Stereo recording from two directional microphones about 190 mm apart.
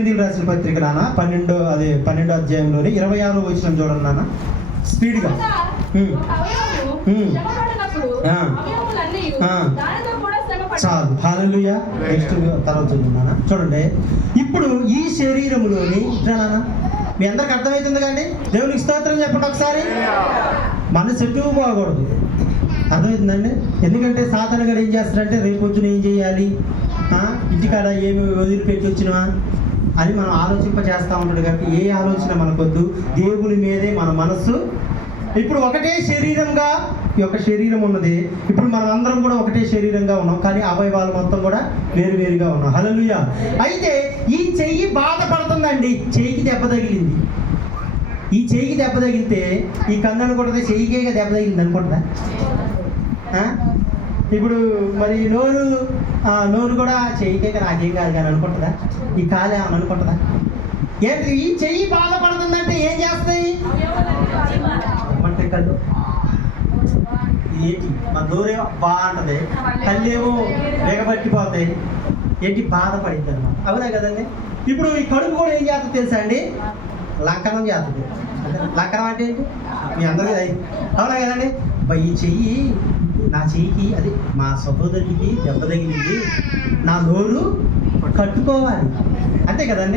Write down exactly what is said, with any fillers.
రాసిన పత్రిక నాన్న పన్నెండో అదే పన్నెండో అధ్యాయంలోని ఇరవై ఆరో వచనం చూడండి నాన్న స్పీడ్గా. చాలు హల్లెలూయా. నెక్స్ట్ తర్వాత చూడండి చూడండి. ఇప్పుడు ఈ శరీరములోని నాన్న మీ అందరికి అర్థమవుతుంది కానీ దేవునికి స్తోత్రం చెప్పండి ఒకసారి. మనసు ఎటు పోకూడదు, అర్థమవుతుందండి. ఎందుకంటే సాతాను గారు ఏం చేస్తారంటే రేపు వచ్చిన ఏం చేయాలి, ఇంటికాడ ఏమి వదిలిపెట్టి వచ్చినవా అని మనం ఆలోచింప చేస్తూ ఉంటాడు. కాబట్టి ఏ ఆలోచన మనకొద్దు, దేవుని మీదే మన మనస్సు. ఇప్పుడు ఒకటే శరీరంగా ఈ యొక్క శరీరం ఉన్నది. ఇప్పుడు మనం అందరం కూడా ఒకటే శరీరంగా ఉన్నాం, కానీ అవయవాలు మొత్తం కూడా వేరు వేరుగా ఉన్నాం. హల్లెలూయా. అయితే ఈ చెయ్యి బాధపడుతుందండి, చెయ్యికి దెబ్బ తగిలింది. ఈ చెయ్యికి దెబ్బ తగిలితే ఈ కన్ను అనుకుంటుంది చెయ్యికే దెబ్బ తగిలింది అనుకుంటుందా? ఇప్పుడు మరి నోరు నోరు కూడా చెయ్యికే నాకేం కాదు కానీ అనుకుంటుందా? ఈ కాలే అని అనుకుంటుందా? ఏంటి ఈ చెయ్యి బాధపడుతుందంటే ఏం చేస్తాయి అంటే కళ్ళు ఏంటి మా నోరేమో బాగుంటుంది, కళ్ళేమో ఎగబట్టిపోతాయి, ఏంటి బాధపడింది అనమాట. అవునా కదండి. ఇప్పుడు ఈ కడుపు కూడా ఏం చేస్తుంది తెలుసా అండి? లంకనం చేస్తుంది. లంకనం అంటే ఏంటి మీ అందరికీ అది అవునా కదండి. ఈ చెయ్యి నా చెయ్యికి అది మా సహోదరుడికి దెబ్బ తగిలింది, నా నోరు కట్టుకోవాలి అంతే కదండి.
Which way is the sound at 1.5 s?
40° right (ahead or behind).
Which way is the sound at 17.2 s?
40° right (ahead or behind).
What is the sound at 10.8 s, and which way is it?
A man's voice, 40° right (ahead or behind).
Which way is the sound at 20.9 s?
45° right (ahead or behind).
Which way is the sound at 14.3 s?
40° right (ahead or behind).